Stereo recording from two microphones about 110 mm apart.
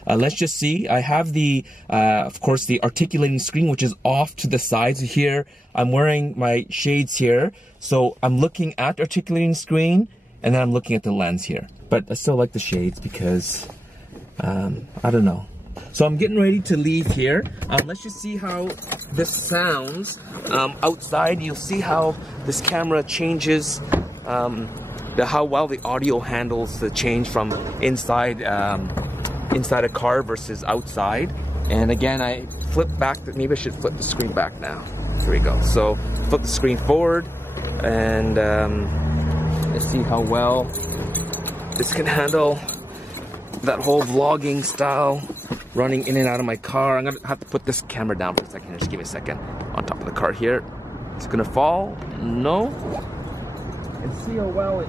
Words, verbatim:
Uh, let's just see. I have the, uh, of course, the articulating screen, which is off to the side. So here, I'm wearing my shades here. So I'm looking at the articulating screen, and then I'm looking at the lens here. But I still like the shades because, um, I don't know. So I'm getting ready to leave here. Um, let's just see how this sounds um, outside. You'll see how this camera changes, um, the, how well the audio handles the change from inside um, inside a car versus outside. And again, I flip back, the, maybe I should flip the screen back now. Here we go. So flip the screen forward, and um, let's see how well this can handle that whole vlogging style, running in and out of my car. I'm gonna have to put this camera down for a second. Just give me a second. On top of the car here. It's gonna fall. No. And see how well it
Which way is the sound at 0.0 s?
5° right (ahead or behind).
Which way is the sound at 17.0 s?
20° right (ahead or behind).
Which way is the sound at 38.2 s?
15° left (ahead or behind).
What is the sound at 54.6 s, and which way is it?
Speech, 20° right (ahead or behind).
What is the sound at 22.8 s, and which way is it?
Speech, 10° right (ahead or behind).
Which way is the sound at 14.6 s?
15° right (ahead or behind).